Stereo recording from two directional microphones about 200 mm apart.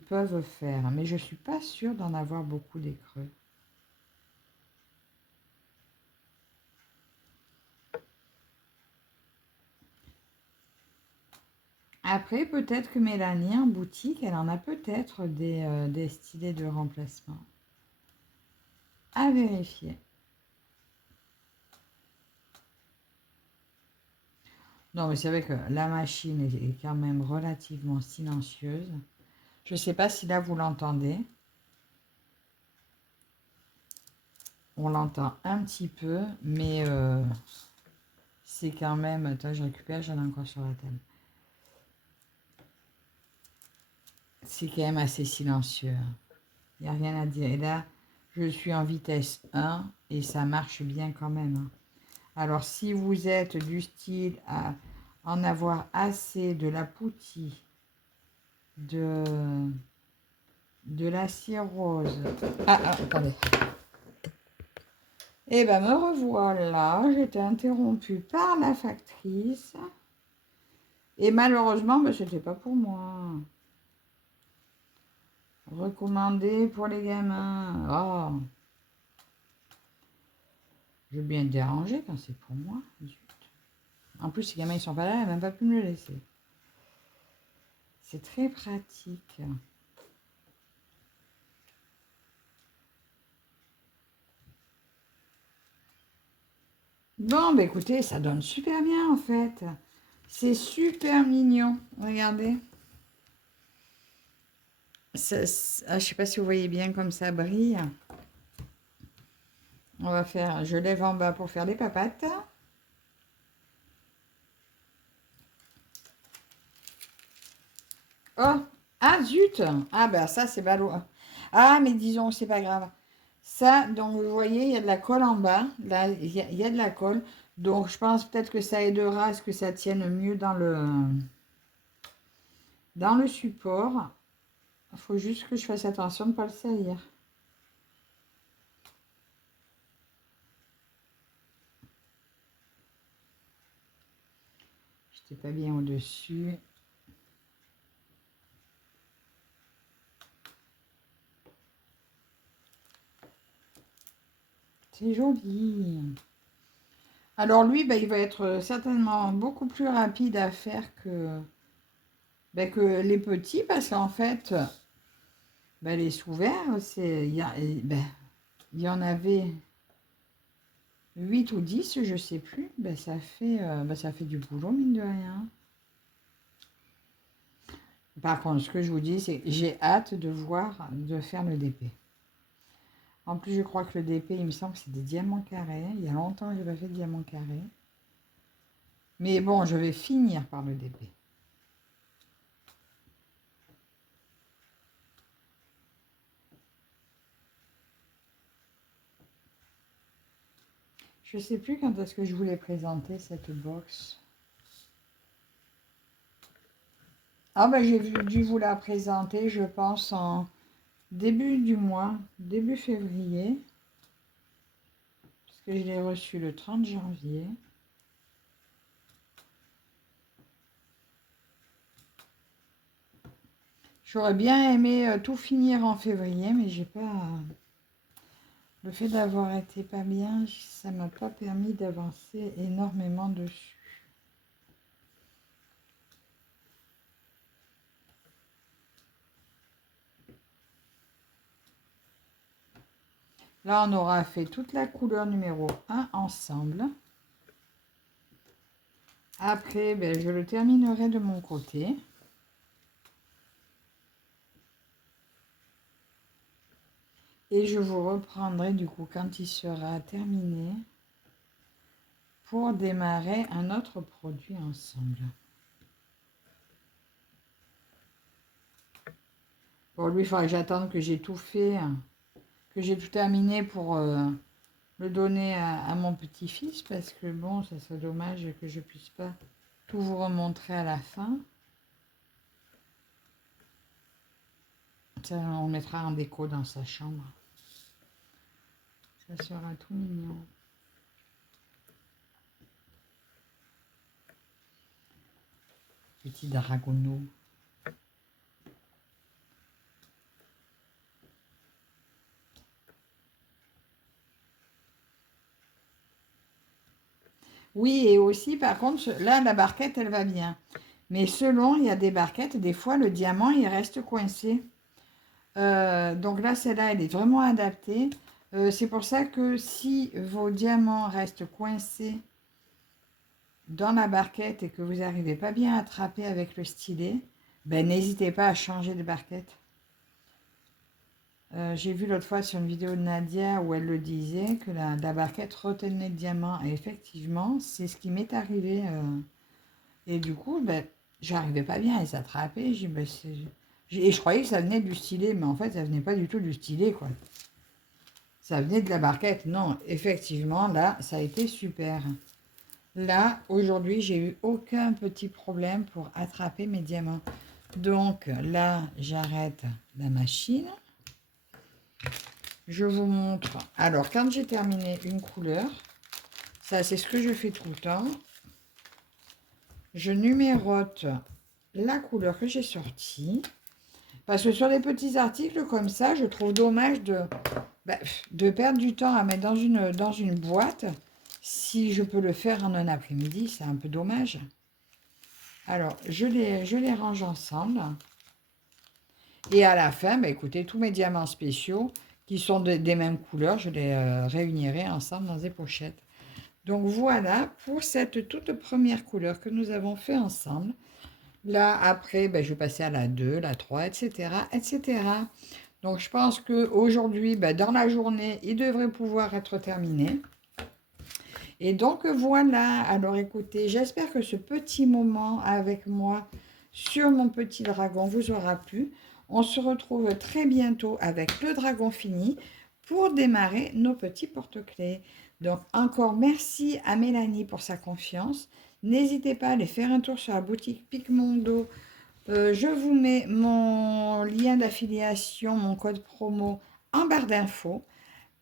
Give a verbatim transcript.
peuvent faire, mais je ne suis pas sûre d'en avoir beaucoup des creux. Après, peut-être que Mélanie, en boutique, elle en a peut-être des, euh, des stylés de remplacement. À vérifier. Non, mais c'est vrai que la machine est quand même relativement silencieuse. Je ne sais pas si là, vous l'entendez. On l'entend un petit peu, mais euh, c'est quand même... Attends, je récupère, j'en ai encore sur la table. C'est quand même assez silencieux. Il n'y a rien à dire. Et là, je suis en vitesse un et ça marche bien quand même. Alors, si vous êtes du style à en avoir assez de la poutille, de, de la cire rose. Ah, ah, attendez. Et bien, me revoilà. J'étais interrompue par la factrice. Et malheureusement, ben, ce n'était pas pour moi. Recommandé pour les gamins. Oh. Je vais bien déranger quand c'est pour moi. Zut. En plus, les gamins, ils sont pas là, elle n'a même pas pu me le laisser. C'est très pratique. Bon, bah écoutez, ça donne super bien en fait. C'est super mignon. Regardez. Ça, ça, ah, je ne sais pas si vous voyez bien comme ça brille. On va faire, je lève en bas pour faire les papates. Oh, ah zut. Ah ben ça c'est ballot. Ah mais disons, c'est pas grave. Ça, donc vous voyez, il y a de la colle en bas. Là, il y, y a de la colle. Donc je pense peut-être que ça aidera à ce que ça tienne mieux dans le, dans le support. Il faut juste que je fasse attention de ne pas le salir. Je n'étais pas bien au-dessus. C'est joli. Alors lui, bah, il va être certainement beaucoup plus rapide à faire que, bah, que les petits, parce qu'en fait, bah, les sous-verts, c'est, il y, bah, y en avait huit ou dix, je ne sais plus. Bah, ça, fait, euh, bah, ça fait du boulot, mine de rien. Par contre, ce que je vous dis, c'est que j'ai hâte de voir, de faire le D P. En plus, je crois que le D P, il me semble que c'est des diamants carrés. Il y a longtemps que je n'ai pas fait de diamants carrés. Mais bon, je vais finir par le D P. Je ne sais plus quand est-ce que je voulais présenter cette box. Ah ben, j'ai dû vous la présenter, je pense, en... début du mois, début février, parce que je l'ai reçu le trente janvier. J'aurais bien aimé euh, tout finir en février, mais j'ai pas... Euh, le fait d'avoir été pas bien, ça m'a pas permis d'avancer énormément dessus. Là, on aura fait toute la couleur numéro un ensemble. Après, ben, je le terminerai de mon côté. Et je vous reprendrai du coup quand il sera terminé pour démarrer un autre produit ensemble. Bon, lui, il faudra que j'attende que j'ai tout fait, que j'ai tout terminé pour euh, le donner à, à mon petit-fils, parce que bon, ça serait dommage que je puisse pas tout vous remontrer à la fin. Ça, on mettra en déco dans sa chambre. Ça sera tout mignon. Petit dragono. Oui, et aussi, par contre, là, la barquette, elle va bien. Mais selon, il y a des barquettes, des fois, le diamant, il reste coincé. Euh, donc là, celle-là, elle est vraiment adaptée. Euh, c'est pour ça que si vos diamants restent coincés dans la barquette et que vous n'arrivez pas bien à attraper avec le stylet, ben, n'hésitez pas à changer de barquette. Euh, j'ai vu l'autre fois sur une vidéo de Nadia où elle le disait, que la, la barquette retenait le diamant. Et effectivement, c'est ce qui m'est arrivé. Euh, et du coup, ben, j'arrivais pas bien à les attraper. J'ai, ben, et je croyais que ça venait du stylet, mais en fait, ça venait pas du tout du stylet, quoi. Ça venait de la barquette. Non, effectivement, là, ça a été super. Là, aujourd'hui, j'ai eu aucun petit problème pour attraper mes diamants. Donc, là, j'arrête la machine. Je vous montre. Alors, quand j'ai terminé une couleur, ça, c'est ce que je fais tout le temps. Je numérote la couleur que j'ai sortie. Parce que sur les petits articles comme ça, je trouve dommage de, bah, de perdre du temps à mettre dans une, dans une boîte. Si je peux le faire en un après-midi, c'est un peu dommage. Alors, je les, je les range ensemble. Et à la fin, bah, écoutez, tous mes diamants spéciaux qui sont de, des mêmes couleurs, je les euh, réunirai ensemble dans des pochettes. Donc voilà pour cette toute première couleur que nous avons fait ensemble. Là, après, bah, je vais passer à la deux, la trois, et cetera, et cetera. Donc je pense qu'aujourd'hui, bah, dans la journée, il devrait pouvoir être terminé. Et donc voilà, alors écoutez, j'espère que ce petit moment avec moi sur mon petit dragon vous aura plu. On se retrouve très bientôt avec le dragon fini pour démarrer nos petits porte-clés. Donc encore merci à Mélanie pour sa confiance. N'hésitez pas à aller faire un tour sur la boutique Picmondo. Euh, je vous mets mon lien d'affiliation, mon code promo en barre d'infos.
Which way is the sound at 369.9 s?
40° right (ahead or behind).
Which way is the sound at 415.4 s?
35° right (ahead or behind).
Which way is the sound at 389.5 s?
40° right (ahead or behind).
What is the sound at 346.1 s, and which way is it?
Speech, 25° right (ahead or behind).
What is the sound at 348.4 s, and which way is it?
Speech, 15° right (ahead or behind).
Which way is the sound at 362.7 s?
45° right (ahead or behind).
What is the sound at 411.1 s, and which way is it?
Speech, 40° right (ahead or behind).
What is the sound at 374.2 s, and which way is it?
Speech, 25° right (ahead or behind).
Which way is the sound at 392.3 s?
35° right (ahead or behind).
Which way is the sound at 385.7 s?
35° right (ahead or behind).